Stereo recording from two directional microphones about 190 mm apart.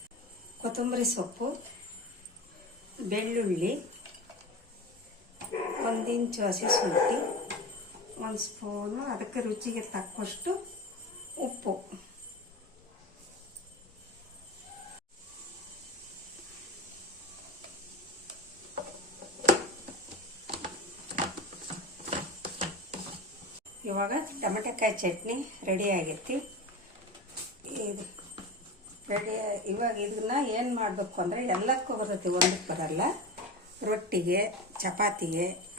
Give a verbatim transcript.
ಕೊತ್ತಂಬರಿ ಸೊಪ್ಪು, ಬೆಳ್ಳುಳ್ಳಿ, ಒಂದು ಇಂಚು ಹಸಿ ಶುಂಠಿ, ಒಂದು ಸ್ಪೂನು ಅದಕ್ಕೆ ರುಚಿಗೆ ತಕ್ಕಷ್ಟು ಉಪ್ಪು, ಇವಾಗ ಟೊಮೆಟೊಕಾಯಿ ಚಟ್ನಿ ರೆಡಿ ಆಗೈತಿ. ಇದು ರೆಡಿ. ಇವಾಗ ಇದನ್ನ ಏನು ಮಾಡಬೇಕು ಅಂದರೆ ಎಲ್ಲಕ್ಕೂ ಬರ್ತೈತಿ, ಒಂದಕ್ಕೆ ಬರಲ್ಲ. ರೊಟ್ಟಿಗೆ, ಚಪಾತಿಗೆ,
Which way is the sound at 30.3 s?
35° right (ahead or behind).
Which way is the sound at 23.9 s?
45° right (ahead or behind).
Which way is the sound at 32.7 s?
50° right (ahead or behind).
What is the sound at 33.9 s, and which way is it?
Speech, 55° right (ahead or behind).